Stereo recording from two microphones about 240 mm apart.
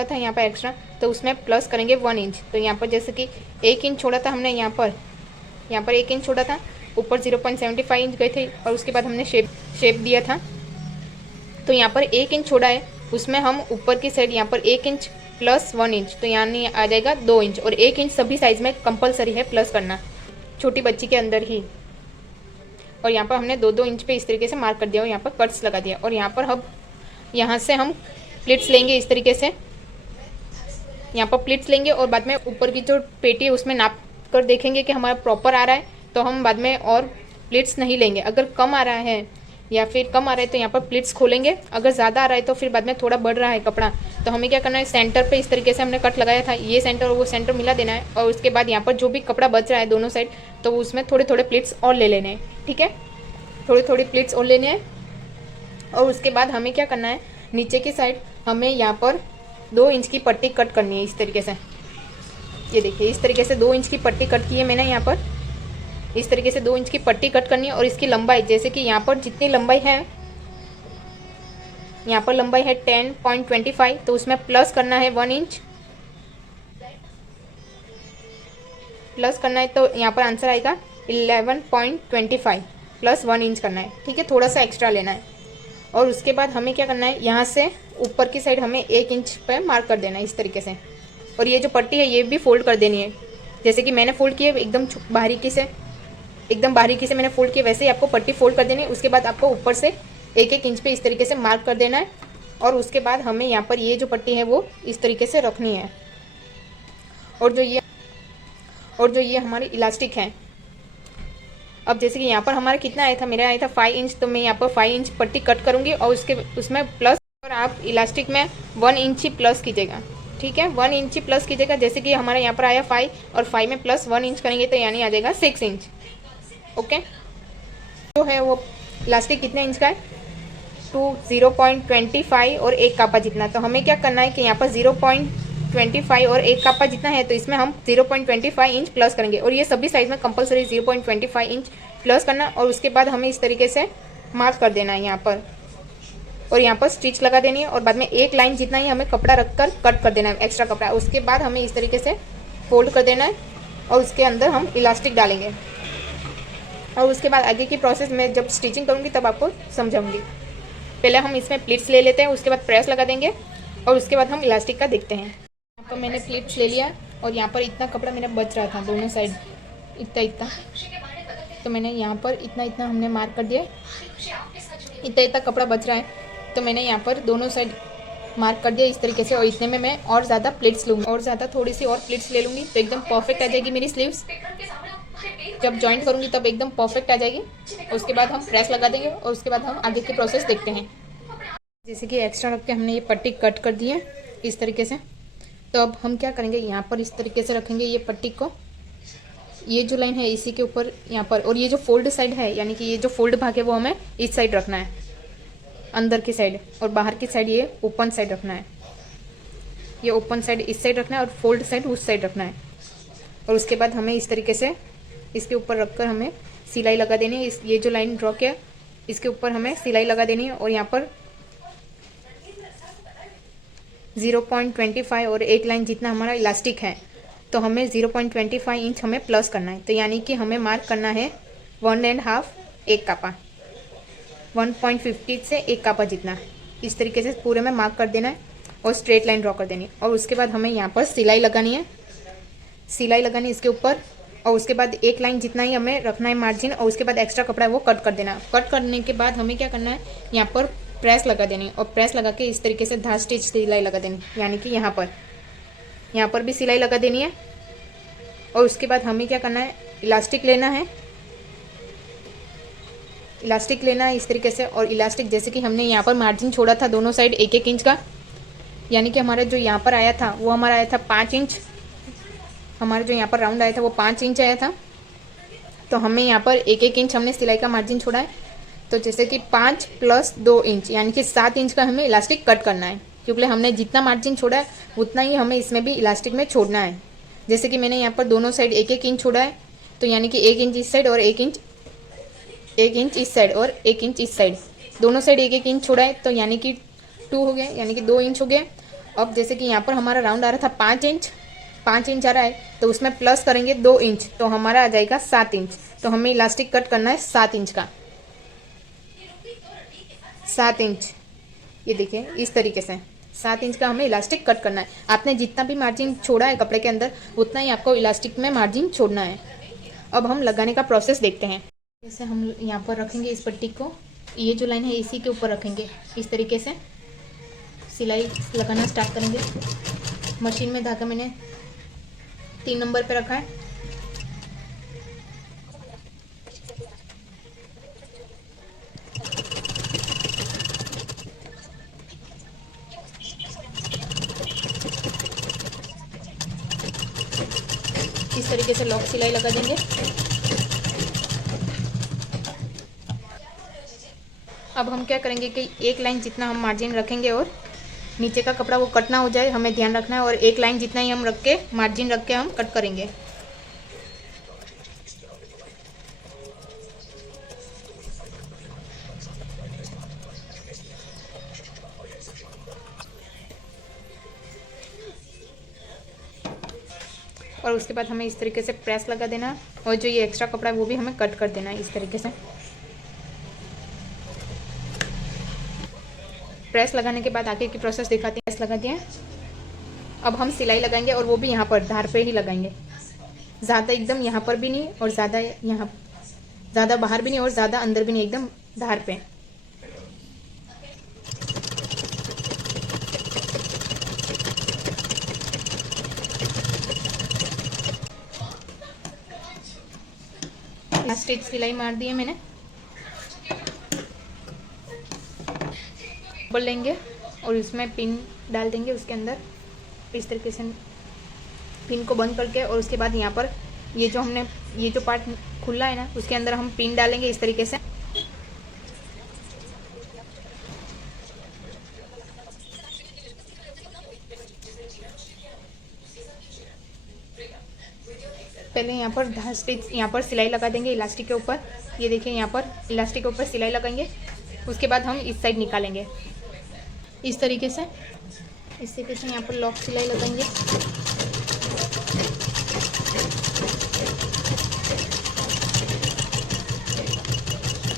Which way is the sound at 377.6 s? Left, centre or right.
Centre.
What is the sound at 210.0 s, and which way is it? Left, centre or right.
A woman's voice, centre.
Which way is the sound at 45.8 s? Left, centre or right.
Centre.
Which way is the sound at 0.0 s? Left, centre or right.
Centre.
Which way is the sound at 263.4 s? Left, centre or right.
Centre.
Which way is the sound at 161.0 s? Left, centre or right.
Centre.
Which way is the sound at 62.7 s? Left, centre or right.
Centre.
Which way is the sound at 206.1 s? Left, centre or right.
Centre.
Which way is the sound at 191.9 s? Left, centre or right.
Centre.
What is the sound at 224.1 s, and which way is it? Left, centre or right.
A woman's voice, centre.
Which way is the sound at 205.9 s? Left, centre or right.
Centre.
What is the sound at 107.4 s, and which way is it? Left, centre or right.
A woman's voice, centre.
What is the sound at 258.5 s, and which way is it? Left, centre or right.
A woman's voice, centre.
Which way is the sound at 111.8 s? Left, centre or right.
Centre.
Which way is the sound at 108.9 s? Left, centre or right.
Centre.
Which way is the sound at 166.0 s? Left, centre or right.
Left.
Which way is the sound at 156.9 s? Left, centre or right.
Centre.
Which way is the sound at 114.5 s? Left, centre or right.
Centre.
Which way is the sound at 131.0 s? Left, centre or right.
Centre.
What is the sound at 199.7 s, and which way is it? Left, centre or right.
A woman's voice, centre.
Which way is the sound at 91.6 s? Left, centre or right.
Centre.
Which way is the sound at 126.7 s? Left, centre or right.
Centre.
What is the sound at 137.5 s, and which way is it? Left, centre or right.
A woman's voice, centre.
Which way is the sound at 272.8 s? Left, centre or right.
Centre.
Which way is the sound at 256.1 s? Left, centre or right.
Centre.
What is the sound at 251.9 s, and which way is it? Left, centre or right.
A woman's voice, right.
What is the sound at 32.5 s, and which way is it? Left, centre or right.
A woman's voice, centre.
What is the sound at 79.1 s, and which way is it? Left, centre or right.
A woman's voice, centre.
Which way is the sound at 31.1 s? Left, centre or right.
Centre.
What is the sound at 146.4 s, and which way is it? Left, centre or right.
A woman's voice, centre.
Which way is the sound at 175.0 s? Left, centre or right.
Centre.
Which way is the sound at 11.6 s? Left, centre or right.
Centre.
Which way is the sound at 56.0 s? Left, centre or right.
Centre.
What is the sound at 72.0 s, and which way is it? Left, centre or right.
A woman's voice, centre.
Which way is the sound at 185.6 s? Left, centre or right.
Left.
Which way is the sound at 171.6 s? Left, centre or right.
Centre.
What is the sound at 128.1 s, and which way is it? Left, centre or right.
A woman's voice, centre.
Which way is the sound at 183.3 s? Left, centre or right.
Left.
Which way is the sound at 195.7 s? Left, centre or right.
Centre.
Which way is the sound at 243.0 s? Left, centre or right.
Centre.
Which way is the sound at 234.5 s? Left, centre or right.
Centre.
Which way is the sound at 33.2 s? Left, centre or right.
Centre.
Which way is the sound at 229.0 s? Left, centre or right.
Centre.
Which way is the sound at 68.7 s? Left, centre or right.
Centre.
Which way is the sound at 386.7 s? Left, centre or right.
Centre.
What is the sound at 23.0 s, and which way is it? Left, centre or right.
A woman's voice, centre.